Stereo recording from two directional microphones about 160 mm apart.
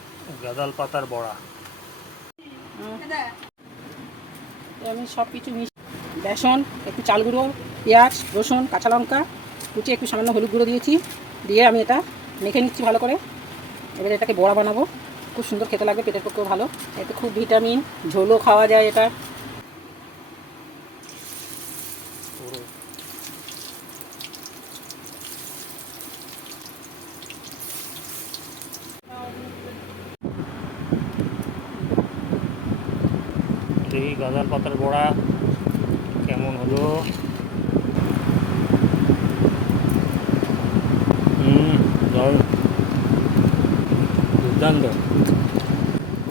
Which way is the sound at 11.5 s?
20° right (ahead or behind).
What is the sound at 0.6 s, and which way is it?
Speech, 5° left (ahead or behind).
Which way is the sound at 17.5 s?
40° right (ahead or behind).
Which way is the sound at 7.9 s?
30° right (ahead or behind).